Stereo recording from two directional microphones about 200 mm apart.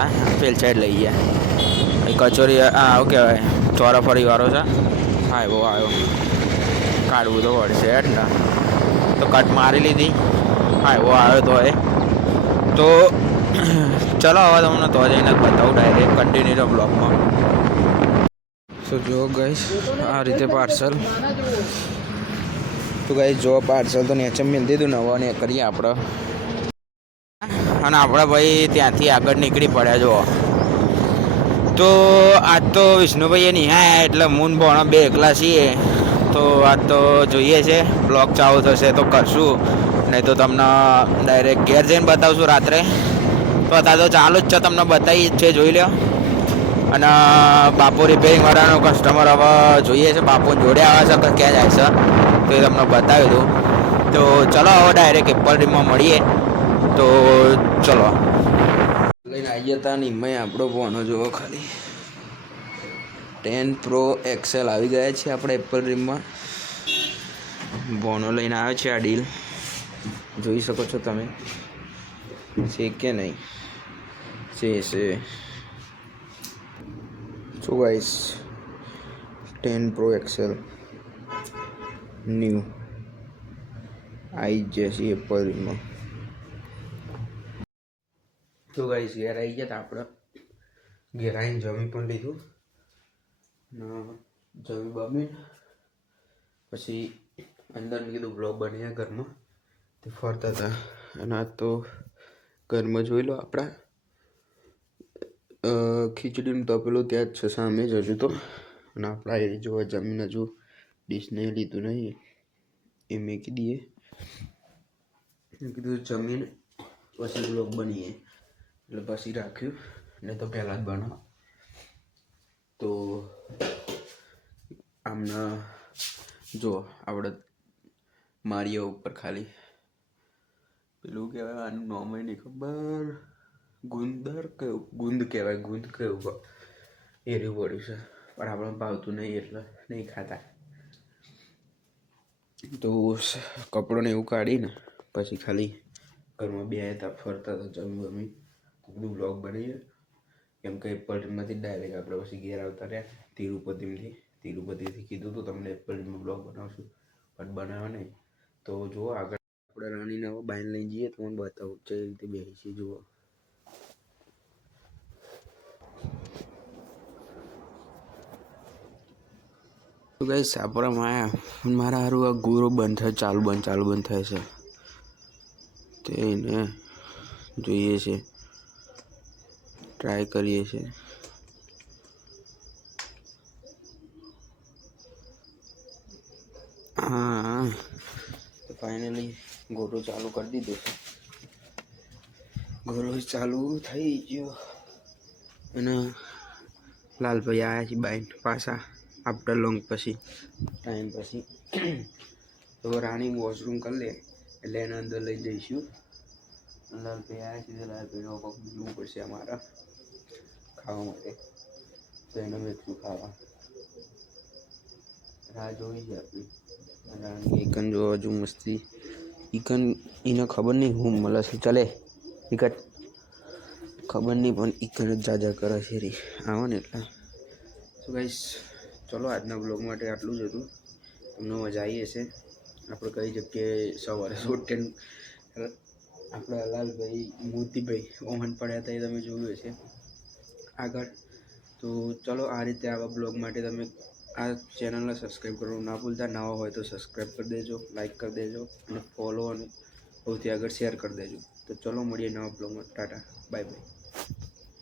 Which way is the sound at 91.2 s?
5° left (ahead or behind).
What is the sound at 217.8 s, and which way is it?
Speech, centre (ahead or behind).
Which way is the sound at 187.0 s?
15° right (ahead or behind).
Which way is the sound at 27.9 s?
30° right (ahead or behind).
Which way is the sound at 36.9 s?
30° right (ahead or behind).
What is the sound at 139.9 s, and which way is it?
Speech, 5° left (ahead or behind).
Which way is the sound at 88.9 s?
10° left (ahead or behind).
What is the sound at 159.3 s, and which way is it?
Speech, 10° left (ahead or behind).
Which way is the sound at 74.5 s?
5° left (ahead or behind).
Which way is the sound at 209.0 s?
5° left (ahead or behind).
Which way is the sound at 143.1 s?
5° left (ahead or behind).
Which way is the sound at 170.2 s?
15° right (ahead or behind).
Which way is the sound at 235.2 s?
5° left (ahead or behind).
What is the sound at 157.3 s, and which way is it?
Speech, centre (ahead or behind).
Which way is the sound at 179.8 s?
10° right (ahead or behind).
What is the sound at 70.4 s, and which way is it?
A man's voice, 10° right (ahead or behind).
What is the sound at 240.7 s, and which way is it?
Speech, 10° left (ahead or behind).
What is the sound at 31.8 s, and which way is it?
Speech, 35° right (ahead or behind).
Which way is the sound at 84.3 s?
10° right (ahead or behind).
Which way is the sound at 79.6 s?
15° right (ahead or behind).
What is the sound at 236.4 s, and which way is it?
A man's voice, 10° left (ahead or behind).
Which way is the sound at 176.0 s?
15° right (ahead or behind).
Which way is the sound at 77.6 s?
10° right (ahead or behind).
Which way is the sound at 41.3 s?
35° right (ahead or behind).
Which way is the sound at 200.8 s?
20° left (ahead or behind).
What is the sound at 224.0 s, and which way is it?
Speech, 20° right (ahead or behind).